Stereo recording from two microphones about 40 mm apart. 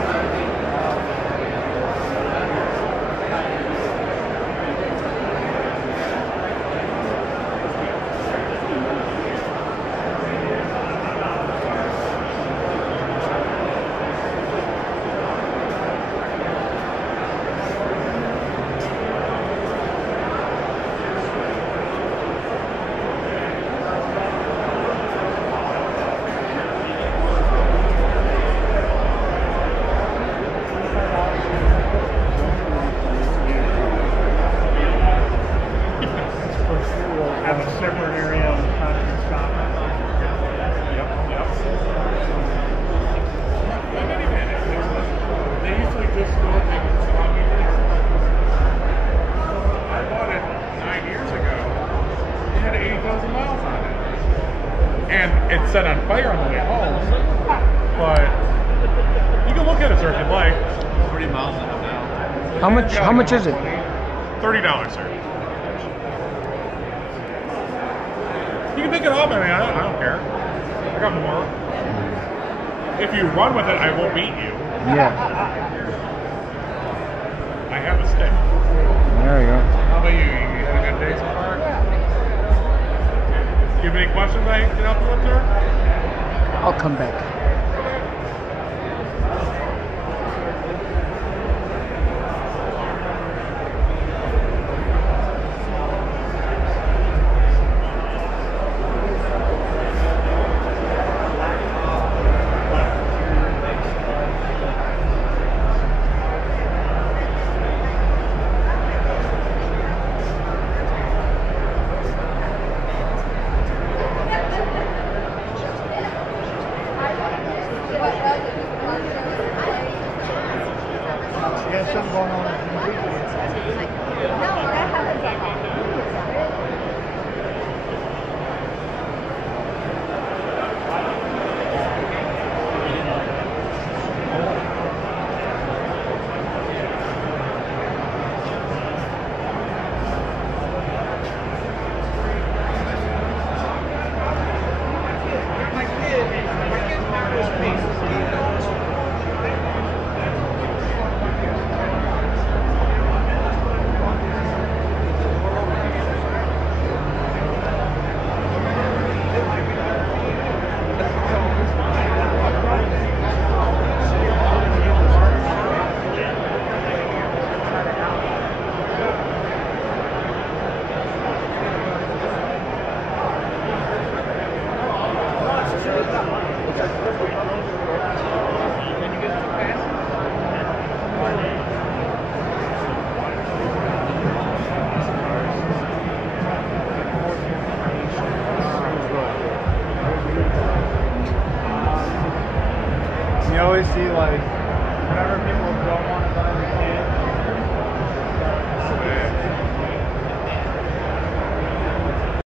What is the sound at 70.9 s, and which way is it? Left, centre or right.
Speech, right.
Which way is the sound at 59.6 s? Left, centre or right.
Right.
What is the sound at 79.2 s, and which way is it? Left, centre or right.
Speech, centre.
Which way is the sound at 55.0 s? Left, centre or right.
Centre.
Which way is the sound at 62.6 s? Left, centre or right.
Centre.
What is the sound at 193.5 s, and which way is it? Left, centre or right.
Basketball bounce, right.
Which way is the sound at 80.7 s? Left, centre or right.
Centre.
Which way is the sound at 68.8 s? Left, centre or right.
Right.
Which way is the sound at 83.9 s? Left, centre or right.
Right.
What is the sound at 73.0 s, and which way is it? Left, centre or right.
Speech, right.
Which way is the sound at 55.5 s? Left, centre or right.
Right.